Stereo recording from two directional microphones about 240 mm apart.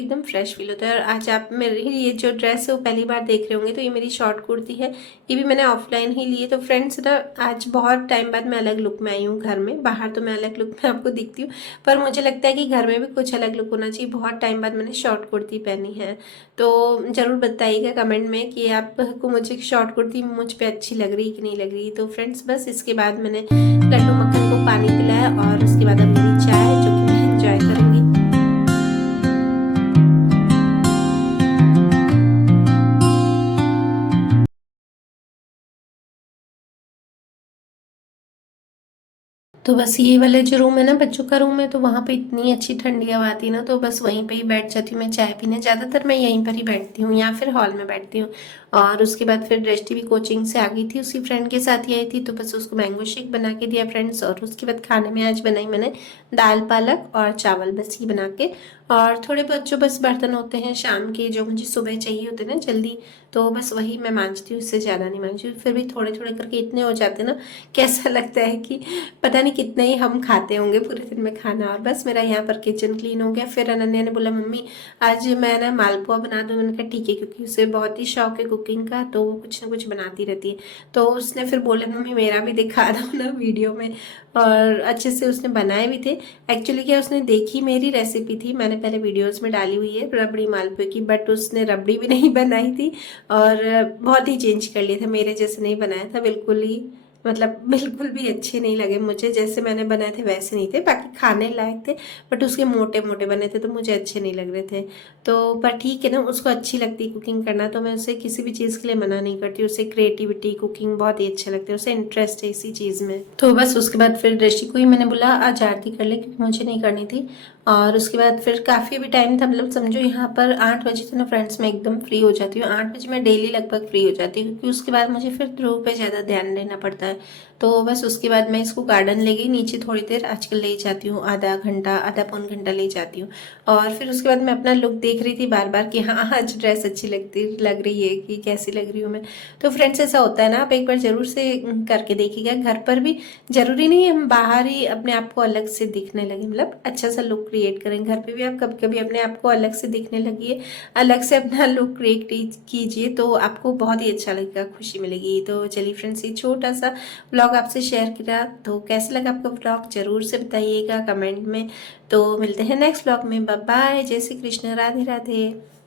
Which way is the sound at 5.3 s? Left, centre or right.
Left.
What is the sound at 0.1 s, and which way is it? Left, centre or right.
A woman's voice, left.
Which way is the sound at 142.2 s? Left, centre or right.
Left.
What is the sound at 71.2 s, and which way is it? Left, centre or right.
A woman's voice, left.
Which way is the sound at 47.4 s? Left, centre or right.
Left.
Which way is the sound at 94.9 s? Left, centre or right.
Left.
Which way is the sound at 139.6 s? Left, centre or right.
Left.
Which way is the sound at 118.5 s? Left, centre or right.
Left.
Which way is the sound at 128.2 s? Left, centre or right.
Left.